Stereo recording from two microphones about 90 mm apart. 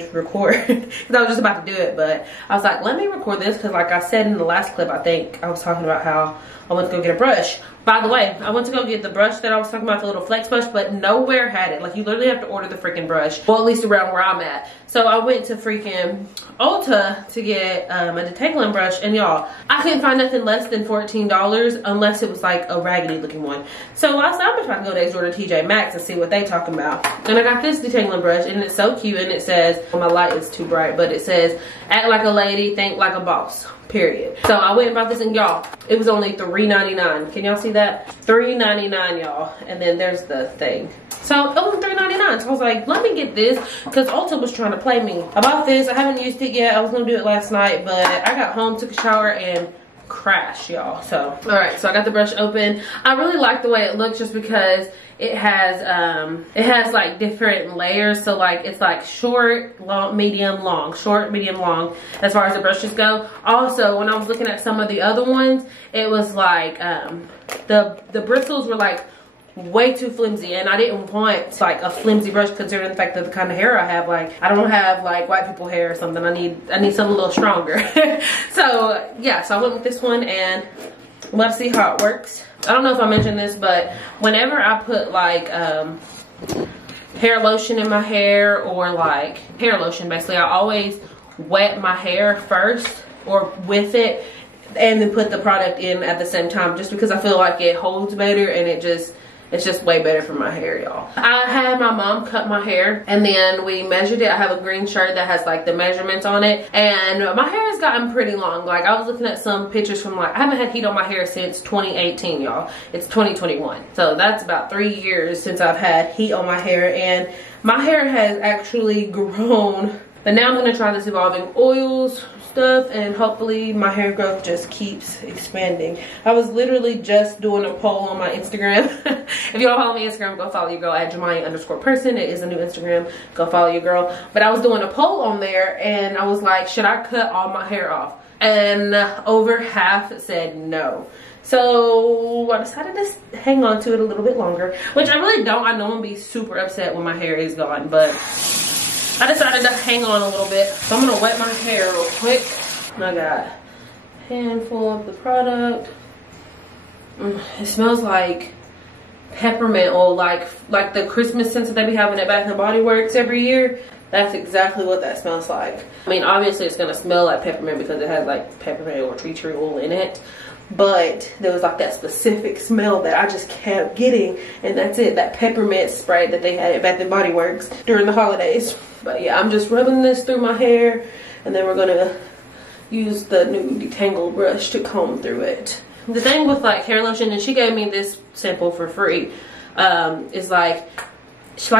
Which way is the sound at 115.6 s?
20° left (ahead or behind).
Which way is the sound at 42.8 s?
20° left (ahead or behind).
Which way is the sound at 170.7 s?
20° left (ahead or behind).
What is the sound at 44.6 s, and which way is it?
Speech, 20° left (ahead or behind).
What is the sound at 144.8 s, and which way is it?
Speech, 20° left (ahead or behind).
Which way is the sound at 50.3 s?
20° left (ahead or behind).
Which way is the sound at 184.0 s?
20° left (ahead or behind).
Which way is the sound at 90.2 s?
20° right (ahead or behind).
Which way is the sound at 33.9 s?
20° left (ahead or behind).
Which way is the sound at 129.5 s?
20° left (ahead or behind).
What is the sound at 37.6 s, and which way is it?
Speech, 20° left (ahead or behind).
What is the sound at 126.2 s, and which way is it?
Speech, 20° left (ahead or behind).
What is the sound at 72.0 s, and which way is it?
A woman's voice, 15° left (ahead or behind).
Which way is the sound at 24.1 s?
20° right (ahead or behind).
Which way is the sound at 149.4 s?
20° right (ahead or behind).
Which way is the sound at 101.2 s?
20° left (ahead or behind).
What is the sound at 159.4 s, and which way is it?
Speech, 20° left (ahead or behind).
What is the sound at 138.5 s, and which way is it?
Speech, 20° left (ahead or behind).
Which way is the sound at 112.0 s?
20° right (ahead or behind).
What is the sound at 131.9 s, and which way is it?
Speech, 20° left (ahead or behind).